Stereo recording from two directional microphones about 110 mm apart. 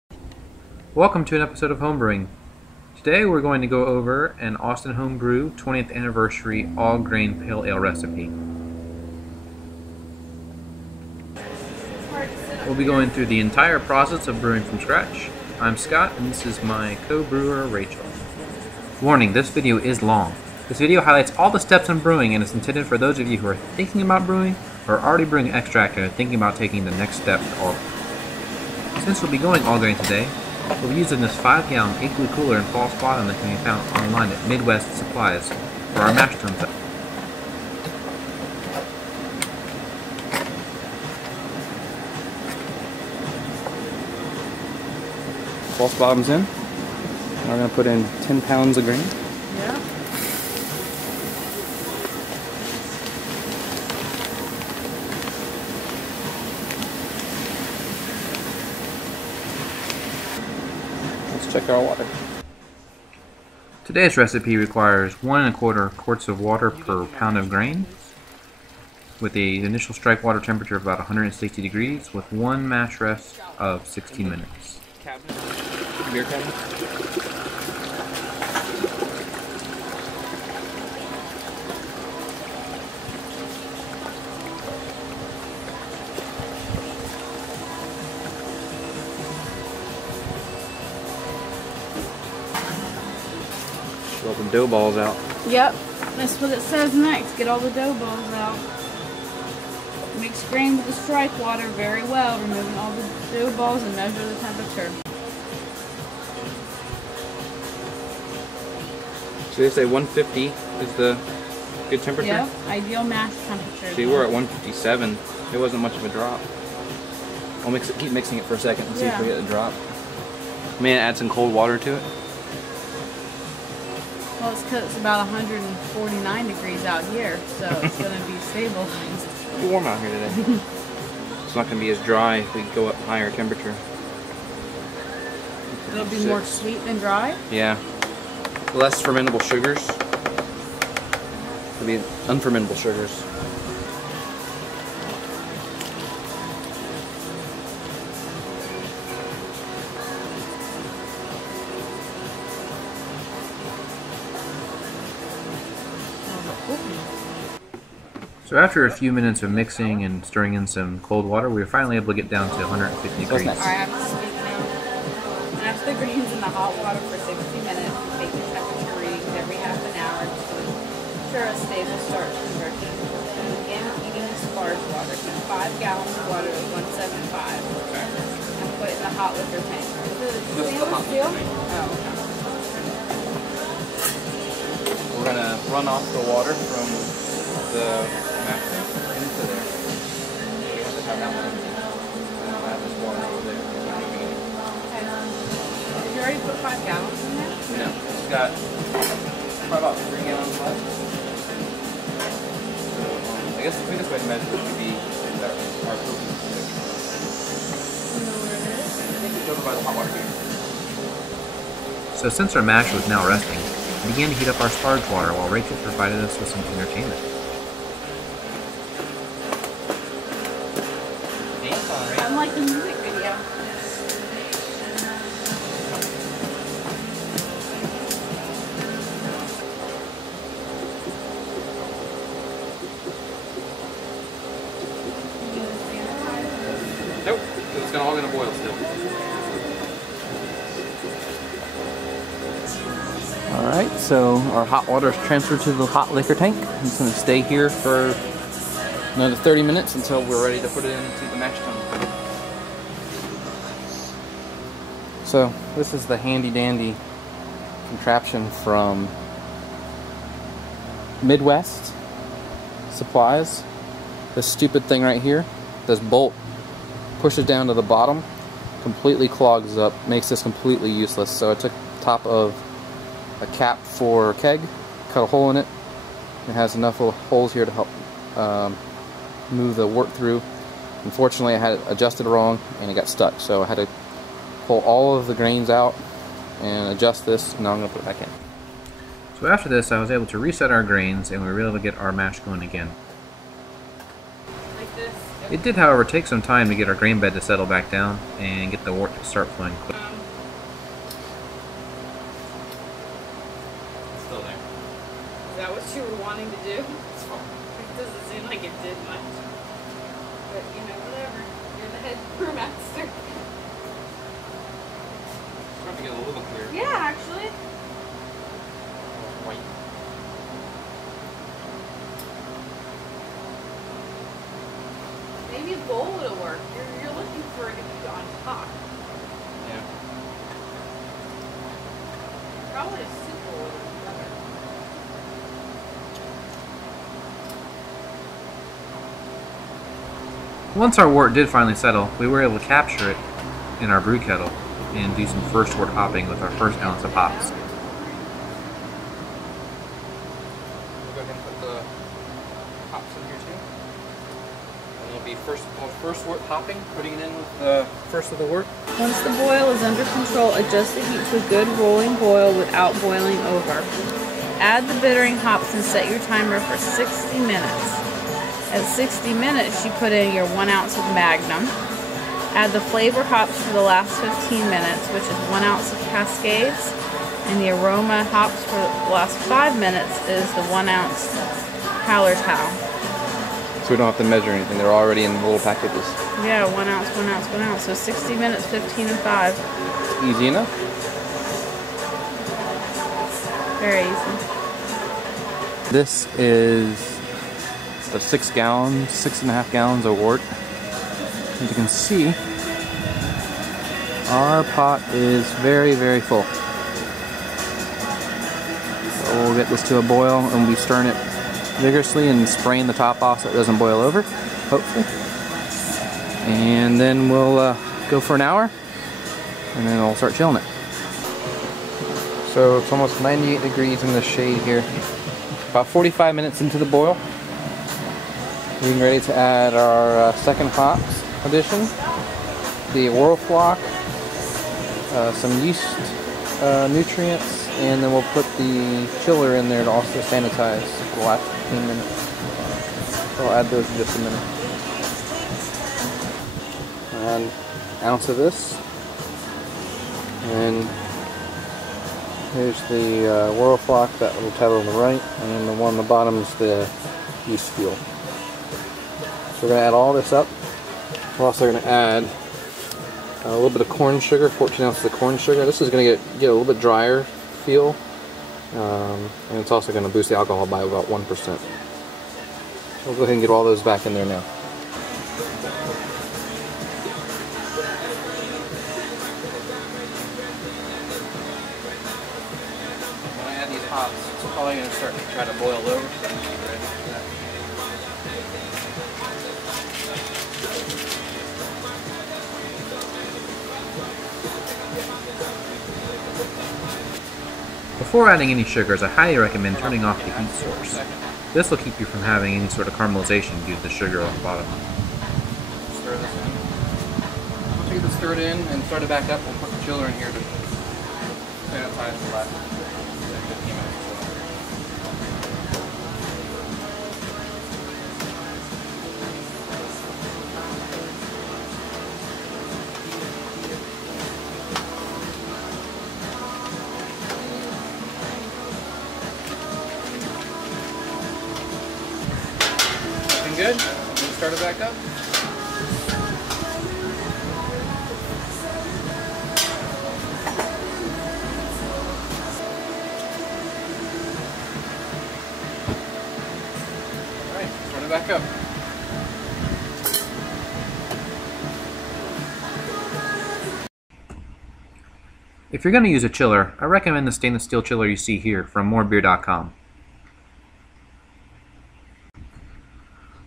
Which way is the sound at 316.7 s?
5° right (ahead or behind).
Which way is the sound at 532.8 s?
5° right (ahead or behind).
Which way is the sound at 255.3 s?
20° left (ahead or behind).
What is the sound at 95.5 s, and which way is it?
Speech, 15° left (ahead or behind).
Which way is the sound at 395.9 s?
30° right (ahead or behind).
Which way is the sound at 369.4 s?
5° left (ahead or behind).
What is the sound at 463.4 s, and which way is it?
Speech, 20° left (ahead or behind).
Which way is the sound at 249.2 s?
45° left (ahead or behind).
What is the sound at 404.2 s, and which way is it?
Speech, 30° right (ahead or behind).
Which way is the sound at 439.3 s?
20° left (ahead or behind).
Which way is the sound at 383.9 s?
5° right (ahead or behind).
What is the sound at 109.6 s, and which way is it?
Speech, 5° right (ahead or behind).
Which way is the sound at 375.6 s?
5° left (ahead or behind).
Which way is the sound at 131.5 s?
10° right (ahead or behind).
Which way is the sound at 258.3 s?
30° left (ahead or behind).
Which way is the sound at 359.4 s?
10° right (ahead or behind).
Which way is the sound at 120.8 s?
5° right (ahead or behind).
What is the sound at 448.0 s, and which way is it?
Speech, 25° left (ahead or behind).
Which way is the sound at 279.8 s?
35° left (ahead or behind).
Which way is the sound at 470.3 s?
25° left (ahead or behind).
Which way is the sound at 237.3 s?
Centre (ahead or behind).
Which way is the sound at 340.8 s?
Centre (ahead or behind).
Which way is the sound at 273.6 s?
35° left (ahead or behind).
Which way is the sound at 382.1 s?
10° left (ahead or behind).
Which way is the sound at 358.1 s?
20° left (ahead or behind).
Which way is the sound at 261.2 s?
35° left (ahead or behind).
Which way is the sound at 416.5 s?
20° right (ahead or behind).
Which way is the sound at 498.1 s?
Centre (ahead or behind).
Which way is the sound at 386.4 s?
5° left (ahead or behind).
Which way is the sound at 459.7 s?
20° left (ahead or behind).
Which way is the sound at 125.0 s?
10° left (ahead or behind).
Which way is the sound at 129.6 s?
15° right (ahead or behind).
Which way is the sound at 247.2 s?
5° right (ahead or behind).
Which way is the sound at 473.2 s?
25° left (ahead or behind).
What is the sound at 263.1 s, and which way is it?
Speech, 35° left (ahead or behind).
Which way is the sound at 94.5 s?
5° right (ahead or behind).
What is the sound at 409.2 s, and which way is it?
Speech, 30° right (ahead or behind).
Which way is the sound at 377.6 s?
5° left (ahead or behind).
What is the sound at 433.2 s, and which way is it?
Speech, 20° left (ahead or behind).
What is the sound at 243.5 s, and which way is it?
Speech, 30° right (ahead or behind).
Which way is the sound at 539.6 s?
5° right (ahead or behind).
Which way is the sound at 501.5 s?
Centre (ahead or behind).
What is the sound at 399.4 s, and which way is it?
Speech, 25° right (ahead or behind).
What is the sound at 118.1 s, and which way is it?
Speech, 30° right (ahead or behind).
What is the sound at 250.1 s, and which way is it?
Speech, 25° left (ahead or behind).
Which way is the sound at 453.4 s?
20° left (ahead or behind).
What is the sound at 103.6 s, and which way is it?
Speech, 10° left (ahead or behind).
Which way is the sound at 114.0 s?
5° right (ahead or behind).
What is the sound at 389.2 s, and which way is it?
Speech, 10° left (ahead or behind).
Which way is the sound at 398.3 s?
25° right (ahead or behind).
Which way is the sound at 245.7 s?
15° right (ahead or behind).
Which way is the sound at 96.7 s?
5° left (ahead or behind).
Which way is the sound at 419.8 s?
20° right (ahead or behind).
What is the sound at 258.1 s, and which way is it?
Speech, 25° left (ahead or behind).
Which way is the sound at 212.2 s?
Centre (ahead or behind).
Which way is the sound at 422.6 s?
15° left (ahead or behind).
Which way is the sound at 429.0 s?
30° left (ahead or behind).